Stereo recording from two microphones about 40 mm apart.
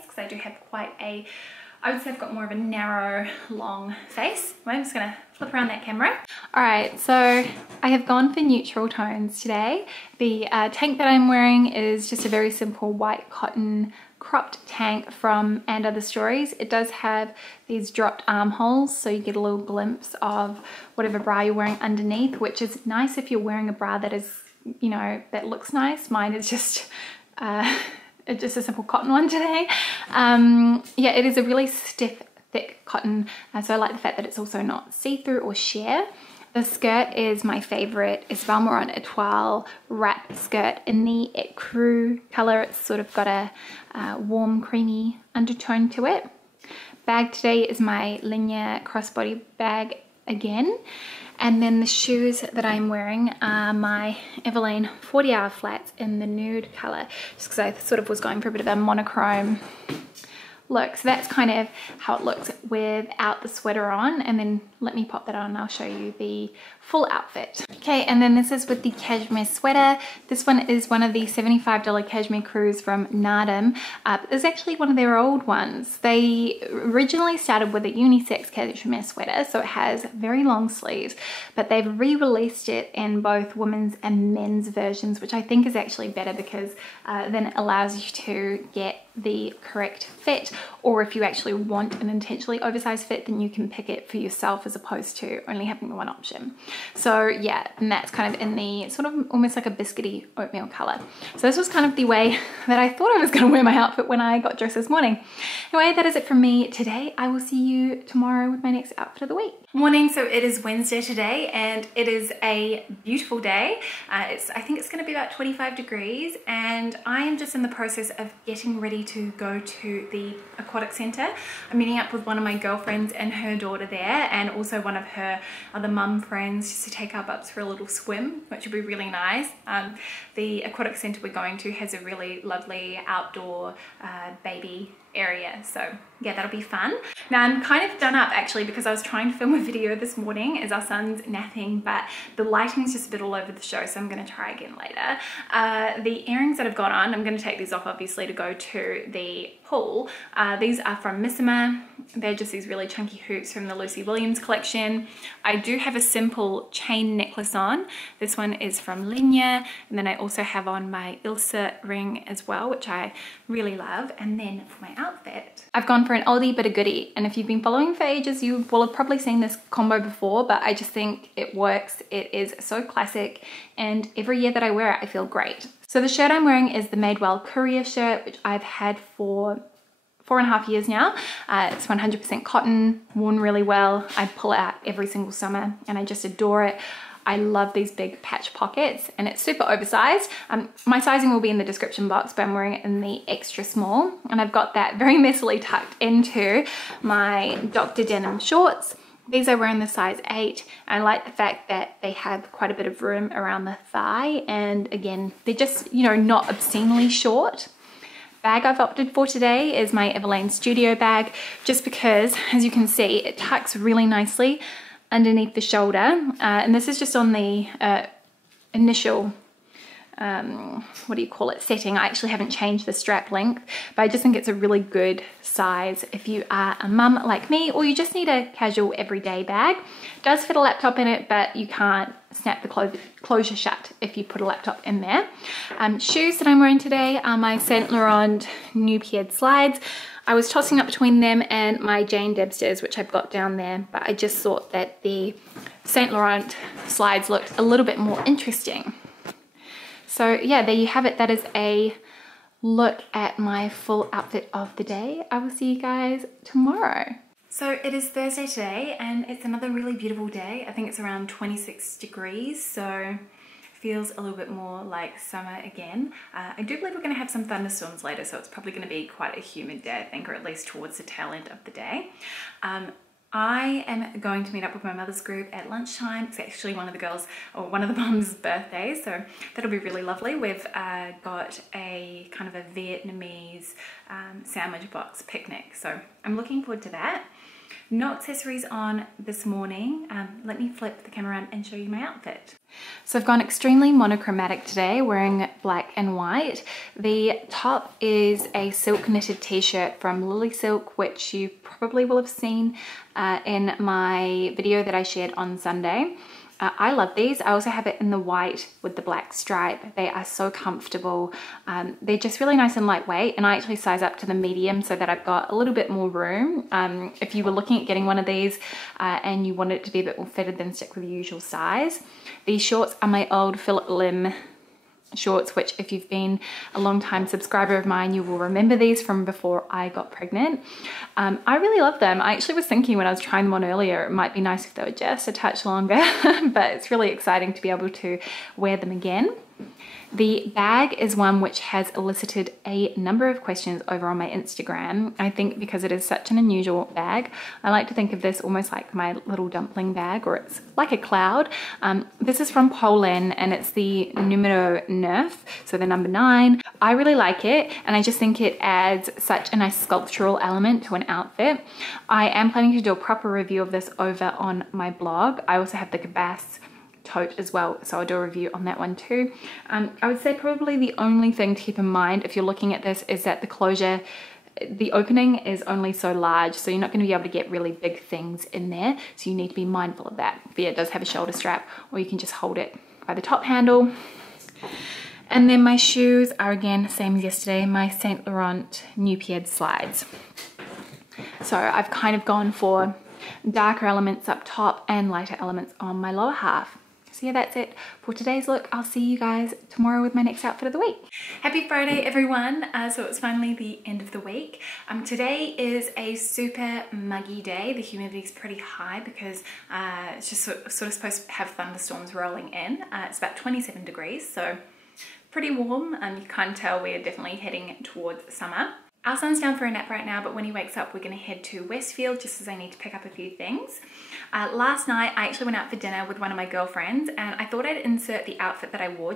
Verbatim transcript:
because I do have quite a, I would say I've got more of a narrow, long face. I'm just gonna flip around that camera. All right, so I have gone for neutral tones today. The uh, tank that I'm wearing is just a very simple white cotton cropped tank from And Other Stories. It does have these dropped armholes, so you get a little glimpse of whatever bra you're wearing underneath, which is nice if you're wearing a bra that is, you know, that looks nice. Mine is just, uh, just a simple cotton one today. Um, yeah, it is a really stiff, thick cotton, uh, so I like the fact that it's also not see-through or sheer. The skirt is my favorite Isabel Marant Etoile wrap skirt in the ecru color. It's sort of got a uh, warm, creamy undertone to it. Bag today is my Linea crossbody bag again. And then the shoes that I'm wearing are my Everlane forty hour flats in the nude color, just because I sort of was going for a bit of a monochrome look. So that's kind of how it looks without the sweater on, and then let me pop that on and I'll show you the full outfit. Okay, and then this is with the cashmere sweater. This one is one of the seventy-five dollar cashmere crews from Naarden. Uh, it's actually one of their old ones. They originally started with a unisex cashmere sweater, so it has very long sleeves, but they've re-released it in both women's and men's versions, which I think is actually better, because uh, then it allows you to get the correct fit, or if you actually want an intentionally oversized fit, then you can pick it for yourself as opposed to only having the one option. So yeah, and that's kind of in the sort of almost like a biscuity oatmeal color. So this was kind of the way that I thought I was going to wear my outfit when I got dressed this morning. Anyway, that is it from me today. I will see you tomorrow with my next outfit of the week. Morning, so it is Wednesday today and it is a beautiful day. Uh, it's, I think it's going to be about twenty-five degrees, and I am just in the process of getting ready to go to the aquatic centre. I'm meeting up with one of my girlfriends and her daughter there, and also one of her other mum friends, just to take our butts for a little swim, which will be really nice. Um, the aquatic centre we're going to has a really lovely outdoor uh, baby area, so yeah, that'll be fun. Now I'm kind of done up actually, because I was trying to film a video this morning as our son's napping, but the lighting's just a bit all over the show, so I'm going to try again later. Uh, the earrings that I've got on, I'm going to take these off obviously to go to the pool. Uh, these are from Missima. They're just these really chunky hoops from the Lucy Williams collection. I do have a simple chain necklace on. This one is from Linea, and then I also have on my Ilse ring as well, which I really love. And then for my outfit, I've gone for an oldie but a goodie, and if you've been following for ages, you will have probably seen this combo before, but I just think it works. It is so classic, and every year that I wear it I feel great. So the shirt I'm wearing is the Madewell Courier shirt, which I've had for four and a half years now. Uh, it's one hundred percent cotton, worn really well. I pull it out every single summer and I just adore it. I love these big patch pockets, and it's super oversized. Um, my sizing will be in the description box, but I'm wearing it in the extra small, and I've got that very messily tucked into my Doctor Denim shorts. These I wear in the size eight. I like the fact that they have quite a bit of room around the thigh, and again, they're just, you know, not obscenely short. Bag I've opted for today is my Everlane Studio bag, just because, as you can see, it tucks really nicely underneath the shoulder, uh, and this is just on the uh, initial um, what do you call it, setting. I actually haven't changed the strap length, but I just think it's a really good size if you are a mum like me, or you just need a casual everyday bag. It does fit a laptop in it, but you can't snap the clo closure shut if you put a laptop in there. Um, shoes that I'm wearing today are my Saint Laurent Nu-Pied slides. I was tossing up between them and my Jane Debsters, which I've got down there, but I just thought that the Saint Laurent slides looked a little bit more interesting. So yeah, there you have it. That is a look at my full outfit of the day. I will see you guys tomorrow. So it is Thursday today and it's another really beautiful day. I think it's around twenty-six degrees, so feels a little bit more like summer again. Uh, I do believe we're going to have some thunderstorms later, so it's probably going to be quite a humid day, I think, or at least towards the tail end of the day. Um, I am going to meet up with my mother's group at lunchtime. It's actually one of the girls, or one of the mums' birthdays, so that'll be really lovely. We've uh, got a kind of a Vietnamese um, sandwich box picnic, so I'm looking forward to that. No accessories on this morning. Um, let me flip the camera around and show you my outfit. So I've gone extremely monochromatic today, wearing black and white. The top is a silk knitted t-shirt from Lily Silk, which you probably will have seen uh, in my video that I shared on Sunday. Uh, I love these. I also have it in the white with the black stripe. They are so comfortable. Um, they're just really nice and lightweight, and I actually size up to the medium so that I've got a little bit more room. Um, if you were looking at getting one of these uh, and you wanted it to be a bit more fitted, then stick with the usual size. These shorts are my old Phillip Lim shorts, which if you've been a long time subscriber of mine, you will remember these from before I got pregnant. Um, I really love them. I actually was thinking when I was trying them on earlier, it might be nice if they were just a touch longer, but it's really exciting to be able to wear them again. The bag is one which has elicited a number of questions over on my Instagram. I think because it is such an unusual bag, I like to think of this almost like my little dumpling bag, or it's like a cloud. Um, this is from Polène and it's the numero nine, so the number nine. I really like it, and I just think it adds such a nice sculptural element to an outfit. I am planning to do a proper review of this over on my blog. I also have the Cabas tote as well, so I'll do a review on that one too. Um, I would say probably the only thing to keep in mind if you're looking at this is that the closure, the opening is only so large, so you're not going to be able to get really big things in there, so you need to be mindful of that. But yeah, it does have a shoulder strap, or you can just hold it by the top handle. And then my shoes are again same as yesterday, my Saint Laurent Nu-Pied slides. So I've kind of gone for darker elements up top and lighter elements on my lower half. So yeah, that's it for today's look. I'll see you guys tomorrow with my next outfit of the week. Happy Friday, everyone. Uh, so it's finally the end of the week. Um, today is a super muggy day. The humidity is pretty high because uh, it's just sort, sort of supposed to have thunderstorms rolling in. Uh, it's about twenty-seven degrees, so pretty warm. Um, you can't tell we're definitely heading towards summer. Our son's down for a nap right now, but when he wakes up, we're going to head to Westfield just as I need to pick up a few things. Uh, last night, I actually went out for dinner with one of my girlfriends, and I thought I'd insert the outfit that I wore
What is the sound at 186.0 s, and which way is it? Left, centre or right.
A woman's voice, centre.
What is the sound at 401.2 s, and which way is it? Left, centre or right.
Speech, centre.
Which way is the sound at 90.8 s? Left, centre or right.
Centre.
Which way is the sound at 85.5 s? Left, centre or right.
Centre.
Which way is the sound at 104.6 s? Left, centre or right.
Centre.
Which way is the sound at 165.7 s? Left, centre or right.
Centre.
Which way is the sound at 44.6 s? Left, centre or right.
Left.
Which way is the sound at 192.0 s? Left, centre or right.
Centre.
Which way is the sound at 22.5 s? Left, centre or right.
Left.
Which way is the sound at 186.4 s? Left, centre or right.
Centre.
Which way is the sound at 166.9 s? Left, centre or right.
Centre.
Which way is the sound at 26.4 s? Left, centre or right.
Centre.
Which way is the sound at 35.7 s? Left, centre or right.
Centre.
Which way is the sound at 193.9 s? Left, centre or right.
Centre.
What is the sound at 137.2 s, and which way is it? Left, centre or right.
A woman's voice, centre.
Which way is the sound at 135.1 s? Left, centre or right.
Centre.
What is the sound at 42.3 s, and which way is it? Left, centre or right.
Speech, centre.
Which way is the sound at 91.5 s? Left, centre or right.
Centre.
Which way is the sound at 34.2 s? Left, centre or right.
Left.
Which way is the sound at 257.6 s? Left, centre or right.
Centre.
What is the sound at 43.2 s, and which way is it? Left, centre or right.
Speech, centre.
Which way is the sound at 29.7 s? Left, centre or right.
Centre.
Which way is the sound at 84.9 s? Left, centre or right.
Left.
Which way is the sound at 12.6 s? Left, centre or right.
Centre.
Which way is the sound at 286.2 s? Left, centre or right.
Centre.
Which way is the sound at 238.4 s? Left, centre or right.
Centre.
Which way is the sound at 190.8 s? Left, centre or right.
Centre.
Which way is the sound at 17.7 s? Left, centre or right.
Centre.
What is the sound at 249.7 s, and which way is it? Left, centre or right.
Speech, centre.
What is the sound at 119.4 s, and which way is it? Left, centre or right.
Speech, centre.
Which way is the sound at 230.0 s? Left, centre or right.
Centre.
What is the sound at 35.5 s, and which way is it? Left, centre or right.
Speech, left.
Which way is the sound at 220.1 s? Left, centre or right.
Centre.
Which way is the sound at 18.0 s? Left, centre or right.
Centre.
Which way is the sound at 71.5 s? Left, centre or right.
Centre.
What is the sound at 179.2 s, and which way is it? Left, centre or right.
Speech, centre.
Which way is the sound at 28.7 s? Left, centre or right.
Centre.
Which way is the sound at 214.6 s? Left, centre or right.
Centre.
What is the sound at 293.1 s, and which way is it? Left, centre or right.
Speech, centre.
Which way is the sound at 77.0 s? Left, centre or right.
Centre.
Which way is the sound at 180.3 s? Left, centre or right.
Centre.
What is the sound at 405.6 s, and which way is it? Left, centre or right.
Speech, centre.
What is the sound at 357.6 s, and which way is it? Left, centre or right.
A woman's voice, centre.